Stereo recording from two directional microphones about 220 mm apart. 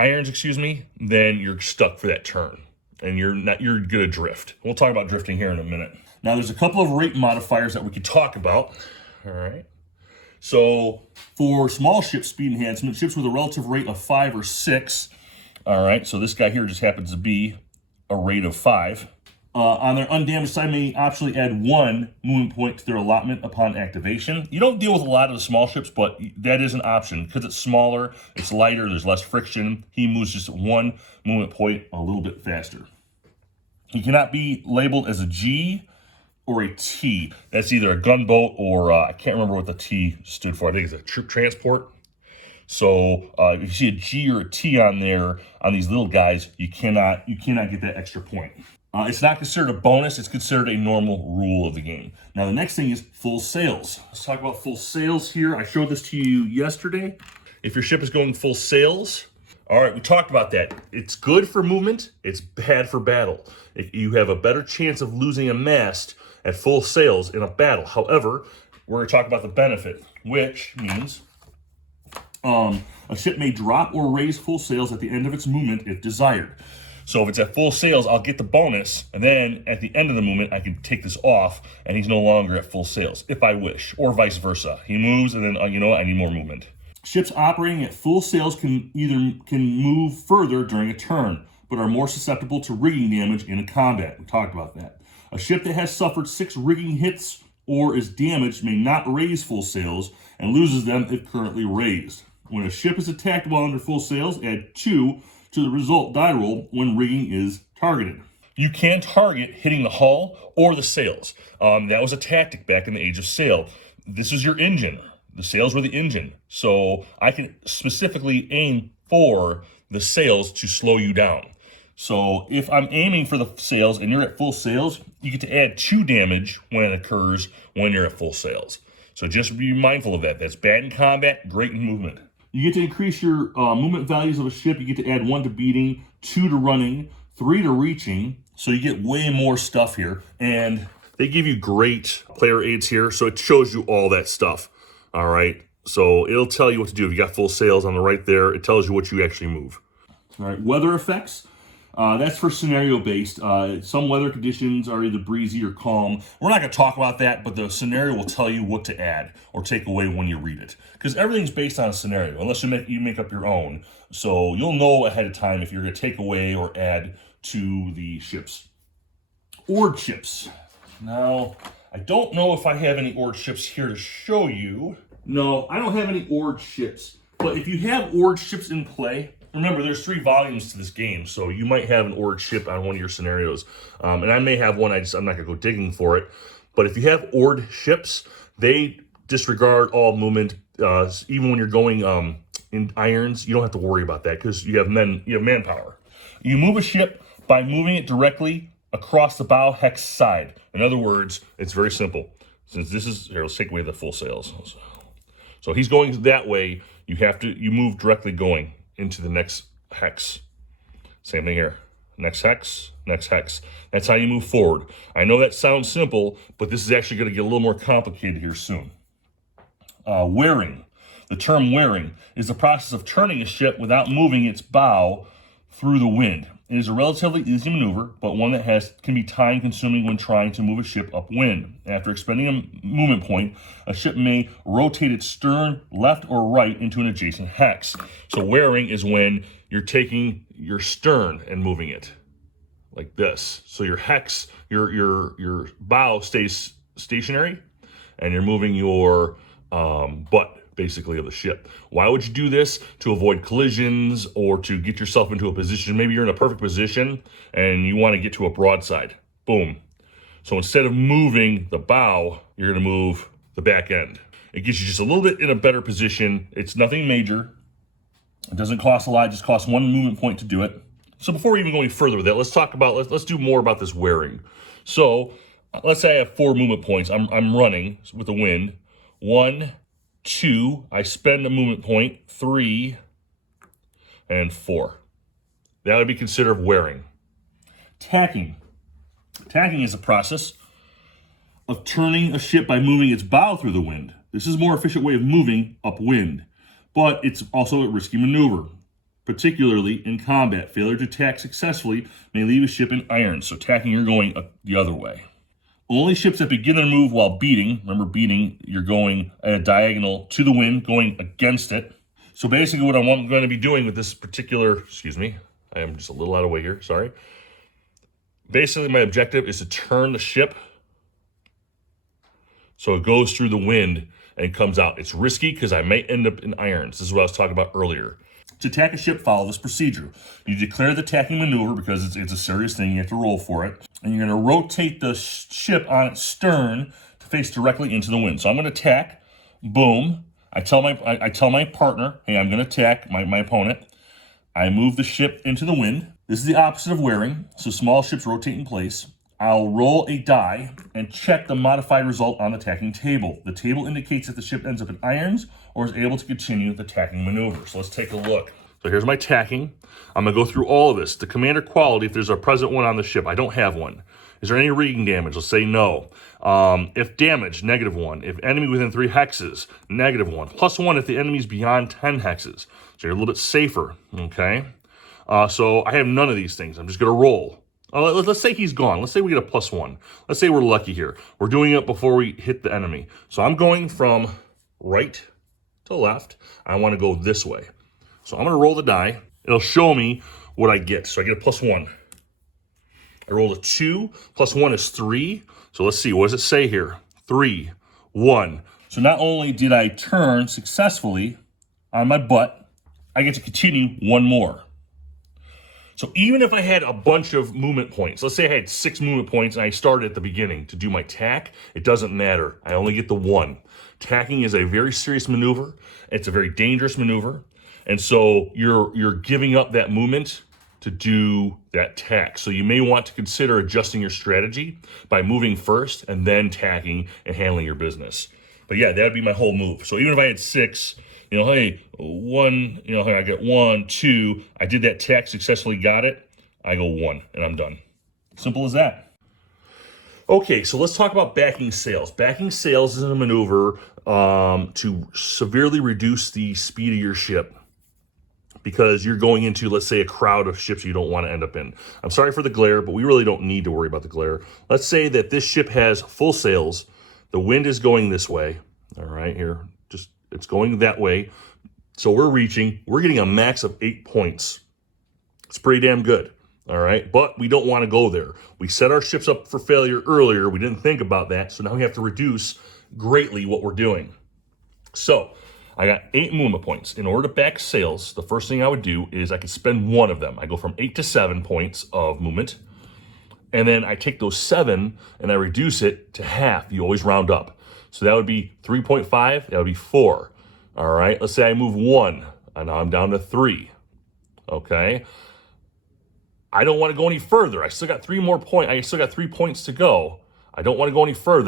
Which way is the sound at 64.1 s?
15° right (ahead or behind).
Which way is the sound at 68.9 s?
40° right (ahead or behind).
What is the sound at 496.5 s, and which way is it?
Speech, 25° right (ahead or behind).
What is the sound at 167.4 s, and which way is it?
Speech, 30° right (ahead or behind).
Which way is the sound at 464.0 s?
15° right (ahead or behind).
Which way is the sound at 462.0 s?
45° right (ahead or behind).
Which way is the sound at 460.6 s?
15° right (ahead or behind).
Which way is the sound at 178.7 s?
15° right (ahead or behind).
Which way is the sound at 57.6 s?
40° right (ahead or behind).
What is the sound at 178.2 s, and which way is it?
Speech, centre (ahead or behind).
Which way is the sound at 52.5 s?
15° right (ahead or behind).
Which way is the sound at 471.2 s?
35° right (ahead or behind).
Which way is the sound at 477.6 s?
25° right (ahead or behind).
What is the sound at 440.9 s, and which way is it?
Speech, 40° right (ahead or behind).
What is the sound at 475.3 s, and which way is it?
Speech, 25° right (ahead or behind).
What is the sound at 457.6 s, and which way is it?
Speech, 20° right (ahead or behind).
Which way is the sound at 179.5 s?
30° right (ahead or behind).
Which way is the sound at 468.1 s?
40° right (ahead or behind).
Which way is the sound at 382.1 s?
5° right (ahead or behind).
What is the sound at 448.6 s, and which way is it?
Speech, 15° right (ahead or behind).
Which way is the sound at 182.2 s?
10° right (ahead or behind).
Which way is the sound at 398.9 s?
30° right (ahead or behind).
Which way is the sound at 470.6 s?
15° right (ahead or behind).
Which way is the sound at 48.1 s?
30° right (ahead or behind).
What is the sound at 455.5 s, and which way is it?
Speech, 15° right (ahead or behind).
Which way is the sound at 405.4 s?
30° right (ahead or behind).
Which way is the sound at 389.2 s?
5° right (ahead or behind).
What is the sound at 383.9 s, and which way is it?
Speech, 45° right (ahead or behind).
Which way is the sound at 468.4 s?
15° right (ahead or behind).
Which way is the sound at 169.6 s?
25° right (ahead or behind).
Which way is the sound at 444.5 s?
15° right (ahead or behind).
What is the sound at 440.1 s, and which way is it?
Speech, 15° right (ahead or behind).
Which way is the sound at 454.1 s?
40° right (ahead or behind).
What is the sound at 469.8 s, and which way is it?
Speech, 40° right (ahead or behind).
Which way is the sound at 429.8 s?
40° right (ahead or behind).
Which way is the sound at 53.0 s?
30° right (ahead or behind).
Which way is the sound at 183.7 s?
40° right (ahead or behind).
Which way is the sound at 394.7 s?
10° right (ahead or behind).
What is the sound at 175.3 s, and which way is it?
Speech, 15° left (ahead or behind).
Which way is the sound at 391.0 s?
45° right (ahead or behind).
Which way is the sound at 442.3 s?
15° right (ahead or behind).